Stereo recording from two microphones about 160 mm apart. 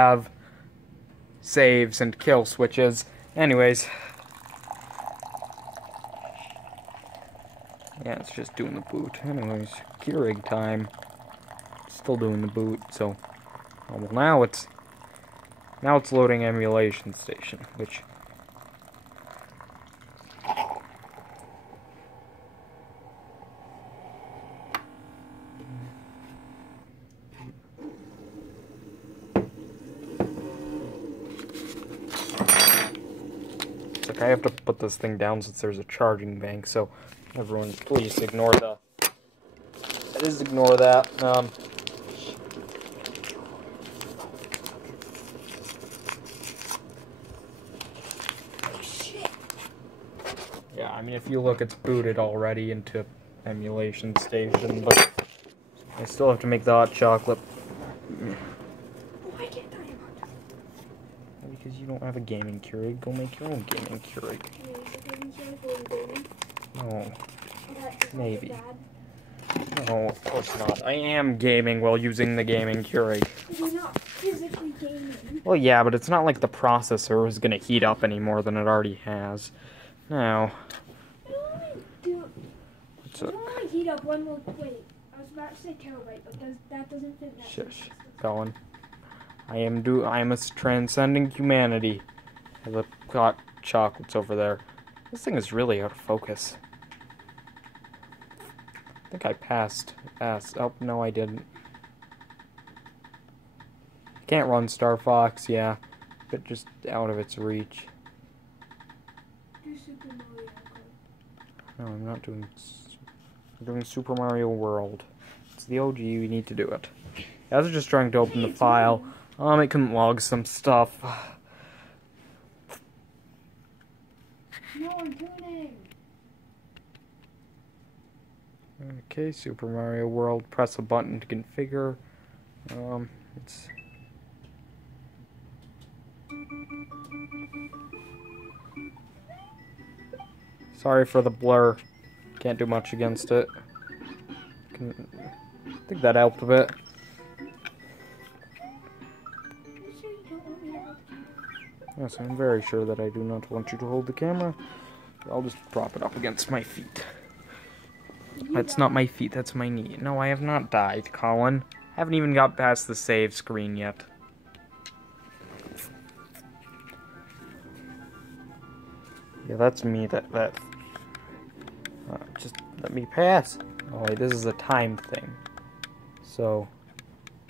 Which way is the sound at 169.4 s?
10° right (ahead or behind).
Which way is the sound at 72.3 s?
5° left (ahead or behind).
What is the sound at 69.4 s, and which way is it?
Mechanisms, 45° left (ahead or behind).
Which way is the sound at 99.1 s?
20° right (ahead or behind).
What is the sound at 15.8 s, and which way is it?
Speech, 5° left (ahead or behind).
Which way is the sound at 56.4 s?
35° left (ahead or behind).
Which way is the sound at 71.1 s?
10° right (ahead or behind).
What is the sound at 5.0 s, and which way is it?
Water, 25° right (ahead or behind).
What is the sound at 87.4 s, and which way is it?
Speech, 15° right (ahead or behind).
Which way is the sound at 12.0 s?
10° right (ahead or behind).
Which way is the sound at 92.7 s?
5° right (ahead or behind).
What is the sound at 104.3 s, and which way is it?
Speech, 20° right (ahead or behind).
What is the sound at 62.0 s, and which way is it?
Speech, 40° left (ahead or behind).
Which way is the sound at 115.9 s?
10° right (ahead or behind).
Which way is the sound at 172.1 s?
10° right (ahead or behind).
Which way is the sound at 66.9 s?
45° left (ahead or behind).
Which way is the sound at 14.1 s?
5° right (ahead or behind).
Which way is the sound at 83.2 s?
Centre (ahead or behind).